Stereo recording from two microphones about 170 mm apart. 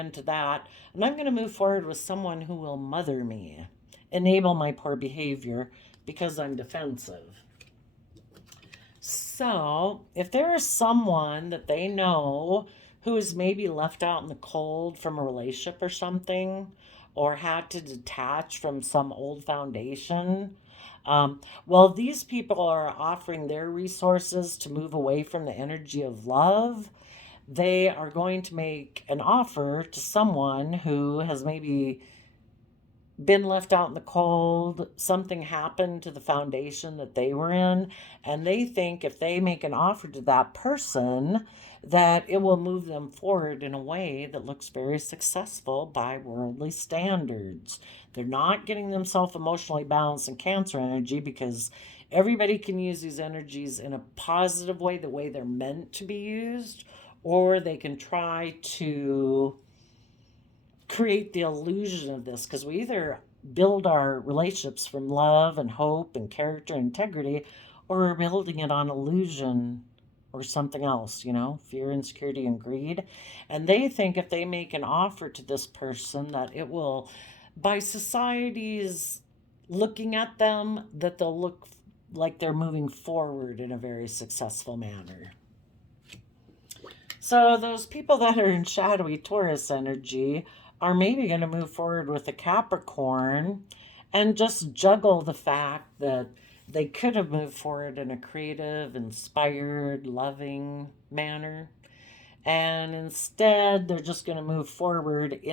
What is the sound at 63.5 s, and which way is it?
Speech, 40° left (ahead or behind).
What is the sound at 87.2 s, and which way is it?
Speech, 40° left (ahead or behind).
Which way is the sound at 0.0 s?
40° left (ahead or behind).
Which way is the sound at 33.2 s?
45° left (ahead or behind).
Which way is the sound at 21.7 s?
40° left (ahead or behind).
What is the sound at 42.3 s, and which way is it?
Speech, 40° left (ahead or behind).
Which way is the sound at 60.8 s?
40° left (ahead or behind).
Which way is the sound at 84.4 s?
40° left (ahead or behind).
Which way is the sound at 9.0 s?
50° left (ahead or behind).